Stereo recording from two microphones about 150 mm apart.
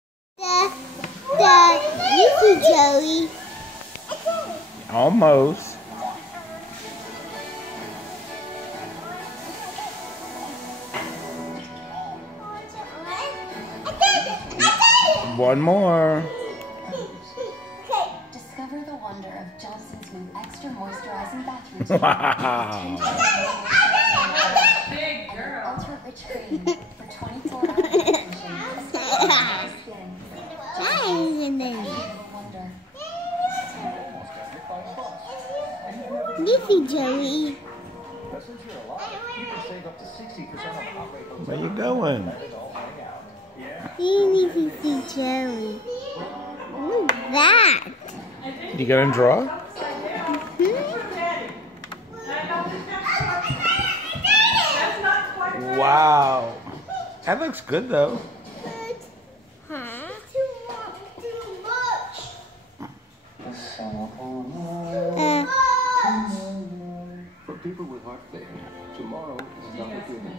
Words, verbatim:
The, the, you see Joey. Almost. One more. Discover the wonder of Johnson's new extra moisturizing bathroom. Wow. Big girl. Ultra rich cream for twenty-four hours. Wonder. You see Joey. Where you going? You need to see Joey. Look at that. You gonna draw? Mm-hmm. Wow. That looks good though. Huh? Uh, For people with heart failure, tomorrow is not a good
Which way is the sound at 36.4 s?
35° left (ahead or behind).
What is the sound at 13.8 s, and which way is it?
Music, 10° right (ahead or behind).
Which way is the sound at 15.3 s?
15° left (ahead or behind).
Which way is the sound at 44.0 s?
30° left (ahead or behind).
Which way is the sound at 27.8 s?
45° left (ahead or behind).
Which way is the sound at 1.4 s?
45° left (ahead or behind).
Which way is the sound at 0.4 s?
45° left (ahead or behind).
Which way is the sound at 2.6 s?
45° left (ahead or behind).